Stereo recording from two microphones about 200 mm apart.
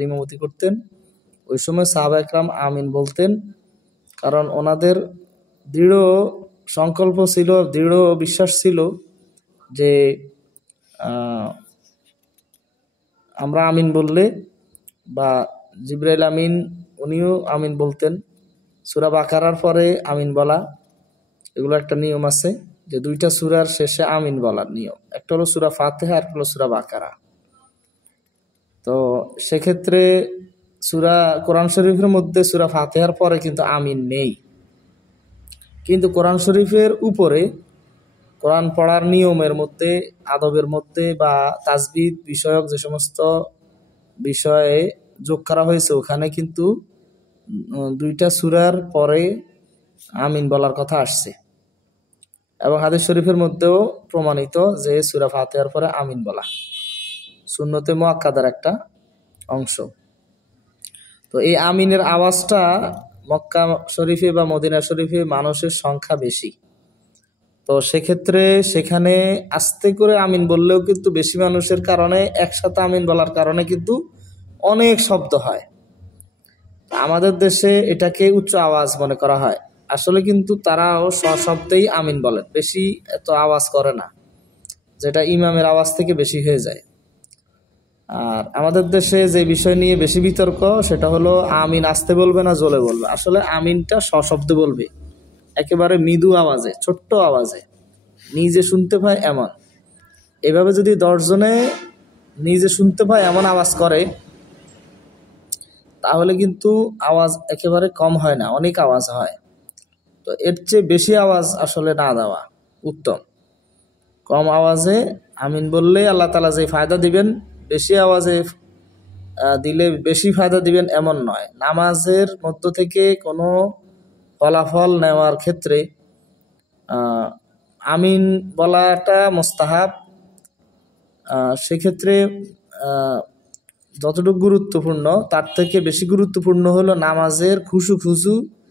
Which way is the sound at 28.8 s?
15° right (ahead or behind).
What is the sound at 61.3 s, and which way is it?
Speech, 15° right (ahead or behind).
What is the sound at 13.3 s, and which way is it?
Speech, 15° right (ahead or behind).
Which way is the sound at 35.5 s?
15° right (ahead or behind).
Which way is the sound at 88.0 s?
15° right (ahead or behind).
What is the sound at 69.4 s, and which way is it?
Speech, 15° right (ahead or behind).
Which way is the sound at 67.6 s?
10° right (ahead or behind).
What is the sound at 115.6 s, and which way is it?
Speech, 15° right (ahead or behind).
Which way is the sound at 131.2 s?
15° right (ahead or behind).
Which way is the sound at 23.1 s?
15° right (ahead or behind).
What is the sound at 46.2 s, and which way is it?
Speech, 15° right (ahead or behind).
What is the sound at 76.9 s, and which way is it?
Speech, 15° right (ahead or behind).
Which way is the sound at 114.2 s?
15° right (ahead or behind).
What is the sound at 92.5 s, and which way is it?
Speech, 15° right (ahead or behind).